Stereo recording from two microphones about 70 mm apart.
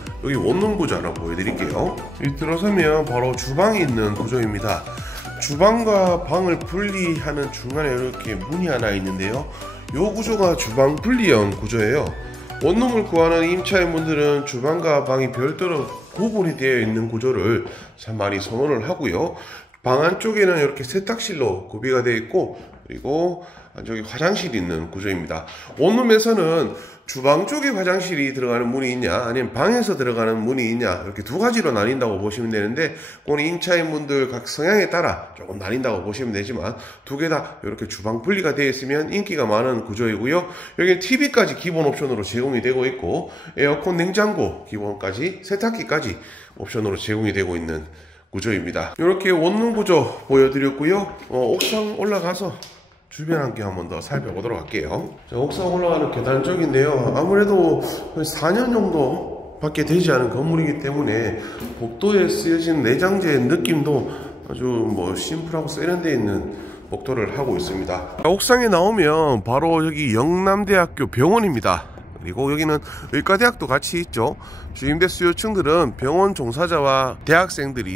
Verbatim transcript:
여기 원룸 구조 하나 보여드릴게요. 여기 들어서면 바로 주방이 있는 구조입니다. 주방과 방을 분리하는 중간에 이렇게 문이 하나 있는데요. 이 구조가 주방 분리형 구조예요. 원룸을 구하는 임차인분들은 주방과 방이 별도로 구분이 되어 있는 구조를 참 많이 선호를 하고요. 방 안쪽에는 이렇게 세탁실로 구비가 되어 있고, 그리고 안쪽에 화장실이 있는 구조입니다. 원룸에서는 주방 쪽에 화장실이 들어가는 문이 있냐, 아니면 방에서 들어가는 문이 있냐, 이렇게 두 가지로 나뉜다고 보시면 되는데, 그건 임차인분들 각 성향에 따라 조금 나뉜다고 보시면 되지만, 두 개 다 이렇게 주방 분리가 되어 있으면 인기가 많은 구조이고요. 여기는 티비까지 기본 옵션으로 제공이 되고 있고, 에어컨, 냉장고 기본까지, 세탁기까지 옵션으로 제공이 되고 있는 구조입니다. 이렇게 원룸 구조 보여드렸고요. 어, 옥상 올라가서 주변 함께 한 번 더 살펴보도록 할게요. 자, 옥상 올라가는 계단 쪽인데요. 아무래도 사 년 정도 밖에 되지 않은 건물이기 때문에 복도에 쓰여진 내장재 느낌도 아주 뭐 심플하고 세련되어 있는 복도를 하고 있습니다. 자, 옥상에 나오면 바로 여기 영남대학교 병원입니다. 그리고 여기는 의과대학도 같이 있죠. 주임대 수요층들은 병원 종사자와 대학생들이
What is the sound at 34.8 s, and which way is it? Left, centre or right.
A man's voice, left.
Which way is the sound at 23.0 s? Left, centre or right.
Centre.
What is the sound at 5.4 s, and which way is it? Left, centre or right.
Speech, left.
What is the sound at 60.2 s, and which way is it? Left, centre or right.
Speech, left.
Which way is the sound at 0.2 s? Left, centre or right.
Left.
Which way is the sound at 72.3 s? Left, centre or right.
Left.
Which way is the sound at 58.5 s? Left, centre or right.
Left.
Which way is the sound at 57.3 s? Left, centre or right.
Left.